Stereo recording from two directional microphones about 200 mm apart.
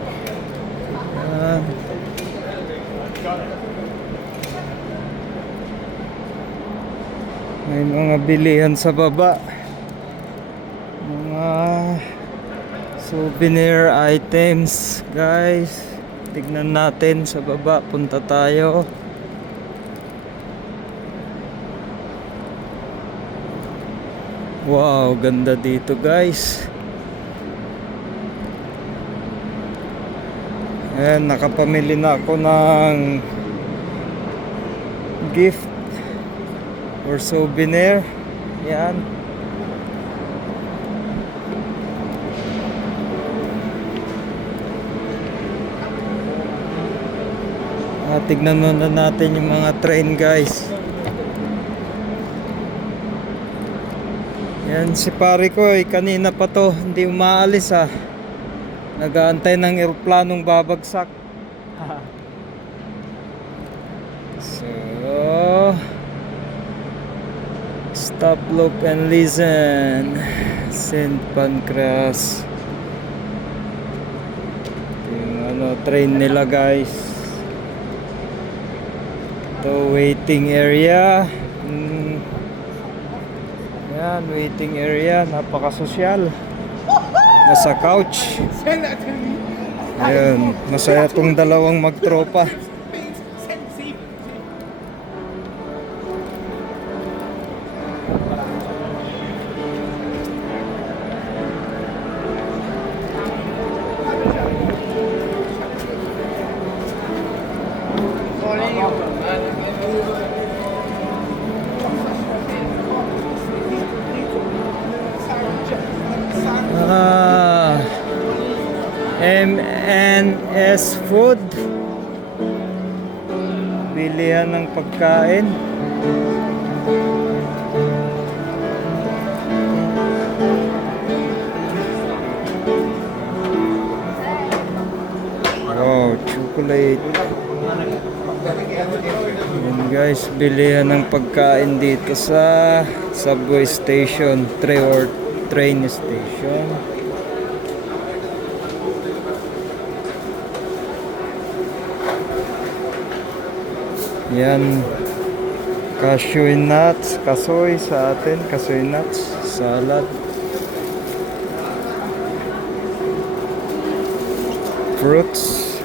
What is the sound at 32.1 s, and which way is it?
Mantra, 30° right (ahead or behind).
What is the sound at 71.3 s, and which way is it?
Speech, 45° right (ahead or behind).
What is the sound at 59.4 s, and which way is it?
Speech, 60° right (ahead or behind).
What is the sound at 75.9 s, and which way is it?
Speech, 45° right (ahead or behind).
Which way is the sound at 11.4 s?
40° right (ahead or behind).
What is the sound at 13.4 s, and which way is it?
Speech, 45° right (ahead or behind).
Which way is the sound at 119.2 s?
65° right (ahead or behind).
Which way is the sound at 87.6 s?
40° right (ahead or behind).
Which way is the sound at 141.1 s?
55° right (ahead or behind).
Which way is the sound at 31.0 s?
65° right (ahead or behind).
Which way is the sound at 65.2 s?
55° right (ahead or behind).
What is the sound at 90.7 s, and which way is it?
Speech, 65° right (ahead or behind).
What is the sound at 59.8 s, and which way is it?
Speech, 35° right (ahead or behind).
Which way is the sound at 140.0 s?
70° right (ahead or behind).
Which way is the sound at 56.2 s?
65° right (ahead or behind).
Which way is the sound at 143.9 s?
65° right (ahead or behind).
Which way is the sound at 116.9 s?
70° right (ahead or behind).